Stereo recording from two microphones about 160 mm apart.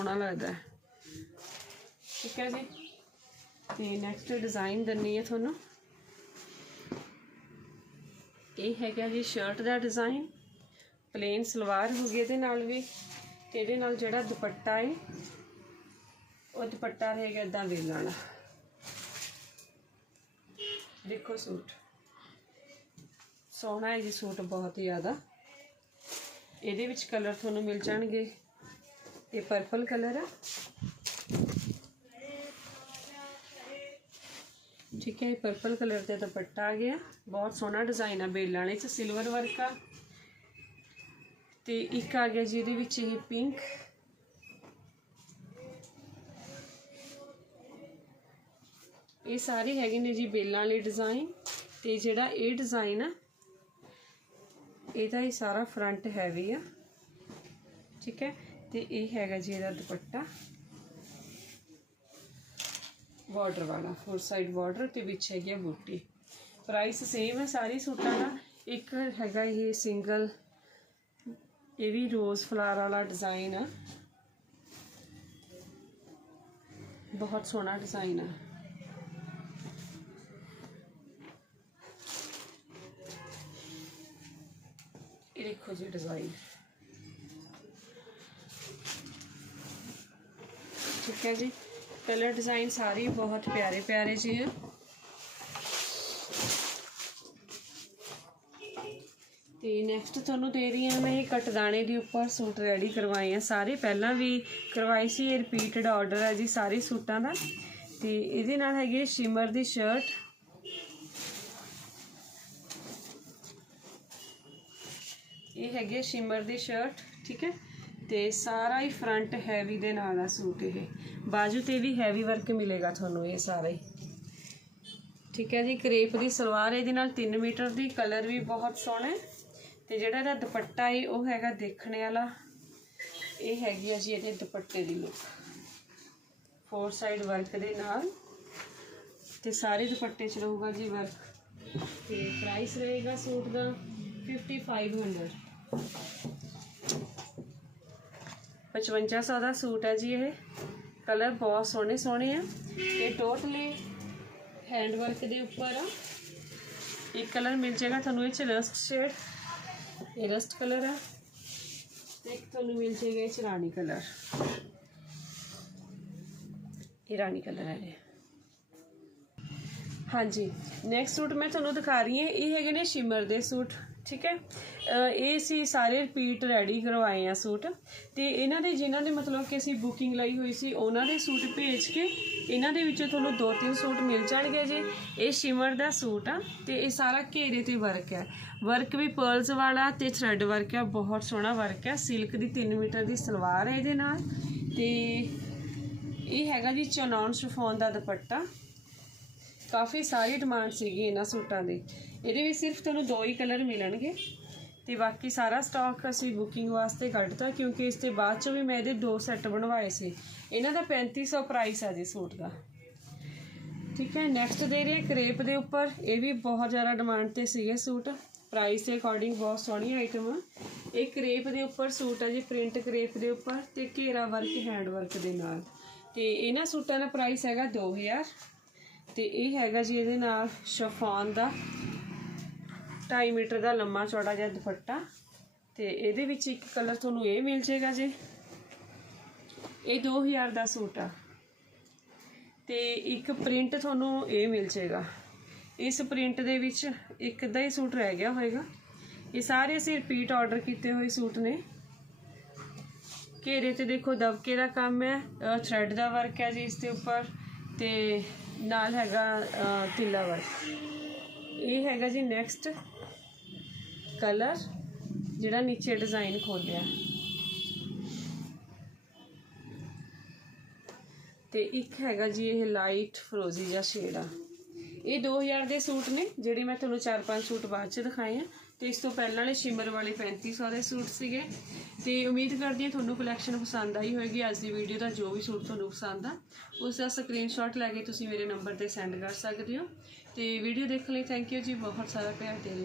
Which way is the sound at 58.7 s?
Centre (ahead or behind).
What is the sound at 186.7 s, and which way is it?
A woman's voice, 25° right (ahead or behind).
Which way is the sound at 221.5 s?
20° right (ahead or behind).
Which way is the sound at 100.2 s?
35° right (ahead or behind).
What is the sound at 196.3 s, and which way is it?
A woman's voice, 30° right (ahead or behind).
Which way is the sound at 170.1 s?
20° right (ahead or behind).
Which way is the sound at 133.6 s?
25° right (ahead or behind).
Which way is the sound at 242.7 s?
5° right (ahead or behind).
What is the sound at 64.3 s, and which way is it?
Speech, 25° right (ahead or behind).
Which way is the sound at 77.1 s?
25° right (ahead or behind).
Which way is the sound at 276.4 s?
15° right (ahead or behind).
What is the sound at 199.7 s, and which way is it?
A woman's voice, 25° right (ahead or behind).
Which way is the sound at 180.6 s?
25° right (ahead or behind).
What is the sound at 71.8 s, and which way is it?
Speech, 15° right (ahead or behind).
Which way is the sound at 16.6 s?
15° right (ahead or behind).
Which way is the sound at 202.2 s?
30° right (ahead or behind).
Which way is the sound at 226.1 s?
35° right (ahead or behind).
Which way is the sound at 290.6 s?
Centre (ahead or behind).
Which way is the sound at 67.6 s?
Centre (ahead or behind).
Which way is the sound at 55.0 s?
20° right (ahead or behind).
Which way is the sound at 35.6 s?
20° right (ahead or behind).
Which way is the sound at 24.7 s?
25° right (ahead or behind).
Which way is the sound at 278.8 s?
25° right (ahead or behind).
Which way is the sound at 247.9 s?
10° right (ahead or behind).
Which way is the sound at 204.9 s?
10° right (ahead or behind).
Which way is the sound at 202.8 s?
45° right (ahead or behind).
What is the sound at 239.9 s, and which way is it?
A woman's voice, 30° right (ahead or behind).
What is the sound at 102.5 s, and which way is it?
A woman's voice, 20° right (ahead or behind).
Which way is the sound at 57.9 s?
5° right (ahead or behind).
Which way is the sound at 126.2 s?
15° right (ahead or behind).